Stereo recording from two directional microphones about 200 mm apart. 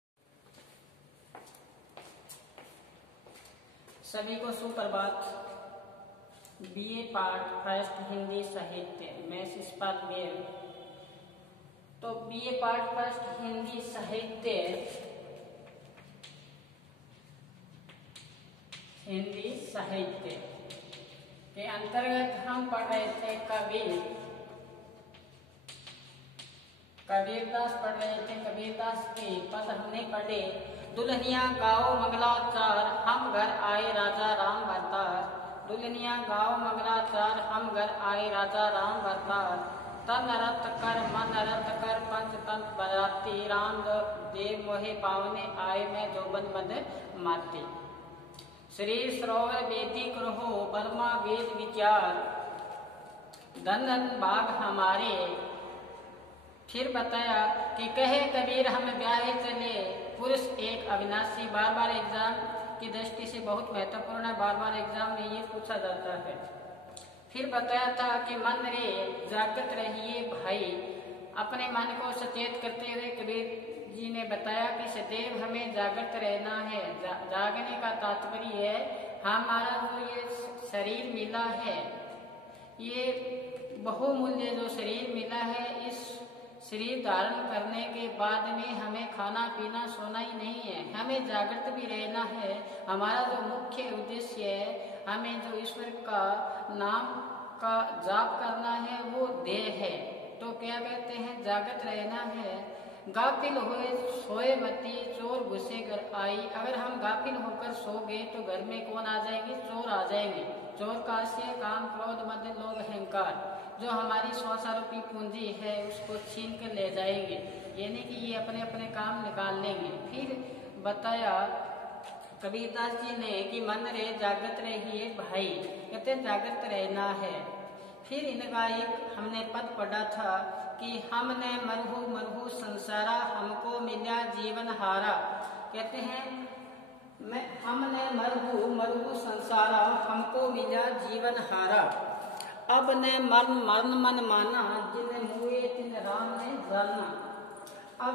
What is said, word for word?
सभी को सुप्रभात। बीए पार्ट फर्स्ट हिंदी साहित्य मैं शिषपाल मेल। तो बीए पार्ट फर्स्ट हिंदी साहित्य हिंदी साहित्य के अंतर्गत हम पढ़ रहे थे कबीर कबीरदास पढ़ रहे थे। कबीरदास के पद हमने पढ़े। दुल्हनिया गाओ मंगलाचार हम घर आए राजा राम बरतार। दुल्हनिया गाओ मंगलाचार हम घर आए राजा राम बरतार। तन रत कर मन रत कर पंच तंत्र बजाती राम देव मोहे पावने आए मैं जोबन मद माती। श्री सरोवर बेदी करो बलमा वेद विचार। धन धन बाग हमारे। फिर बताया कि कहे कबीर हम ब्याहे चले पुरुष एक अविनाशी। बार बार एग्जाम की दृष्टि से बहुत महत्वपूर्ण है, बार बार एग्जाम में ये पूछा जाता है। फिर बताया था कि मन रे जागृत रहिए भाई। अपने मन को सचेत करते हुए कबीर जी ने बताया कि सदैव हमें जागृत रहना है। जा, जागने का तात्पर्य है हमारा जो ये शरीर मिला है, ये बहुमूल्य जो शरीर मिला है, इस शरीर धारण करने के बाद में हमें खाना पीना सोना ही नहीं है, हमें जागृत भी रहना है। हमारा जो मुख्य उद्देश्य है, हमें जो ईश्वर का नाम का जाप करना है वो देह है। तो क्या कहते हैं, जागृत रहना है। गाफिल हुए सोए मती चोर घुसे घर आई। अगर हम गाफिल होकर सो गए तो घर में कौन आ जाएंगे, चोर आ जाएंगे। चोर का आशय काम क्रोध मद लोभ अहंकार, जो हमारी स्वासारूपी पूंजी है उसको छीन कर ले जाएंगे, यानी कि ये अपने अपने काम निकाल लेंगे। फिर बताया कबीरदास जी ने कि मन रे जागृत रहिए भाई, कहते जागृत रहना है। फिर इनका एक हमने पद पढ़ा था कि हमने मरहु मरहु संसारा हमको मिला जीवन हारा। कहते हैं मैं हमने मरहु मरहु संसारा हमको मिला जीवन हारा। अब ने मरण मरण मन माना जिन मुए तिन राम ने जाना।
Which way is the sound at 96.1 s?
5° left (ahead or behind).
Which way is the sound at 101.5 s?
Centre (ahead or behind).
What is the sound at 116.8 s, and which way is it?
A woman's voice, centre (ahead or behind).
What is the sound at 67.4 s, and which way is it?
A woman's voice, centre (ahead or behind).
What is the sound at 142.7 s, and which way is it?
A man's voice, 35° left (ahead or behind).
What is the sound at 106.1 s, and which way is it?
A woman's voice, centre (ahead or behind).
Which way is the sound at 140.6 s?
50° left (ahead or behind).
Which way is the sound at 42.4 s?
5° left (ahead or behind).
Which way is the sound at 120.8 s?
5° left (ahead or behind).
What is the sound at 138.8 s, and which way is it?
A man's voice, 30° left (ahead or behind).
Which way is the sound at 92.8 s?
Centre (ahead or behind).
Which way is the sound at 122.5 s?
Centre (ahead or behind).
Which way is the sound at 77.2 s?
5° left (ahead or behind).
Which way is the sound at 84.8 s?
5° left (ahead or behind).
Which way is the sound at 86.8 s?
Centre (ahead or behind).